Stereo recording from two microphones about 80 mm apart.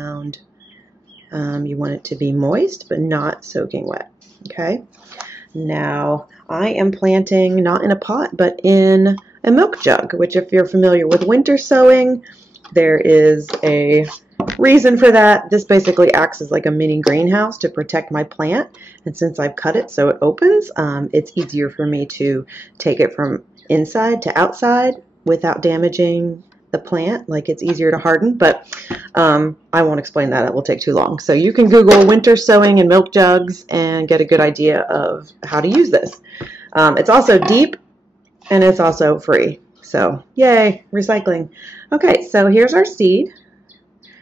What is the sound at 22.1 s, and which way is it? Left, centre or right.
Speech, right.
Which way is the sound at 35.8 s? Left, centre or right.
Right.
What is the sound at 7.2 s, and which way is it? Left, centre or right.
Speech, right.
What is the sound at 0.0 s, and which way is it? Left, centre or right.
Clicking, right.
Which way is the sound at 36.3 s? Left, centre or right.
Right.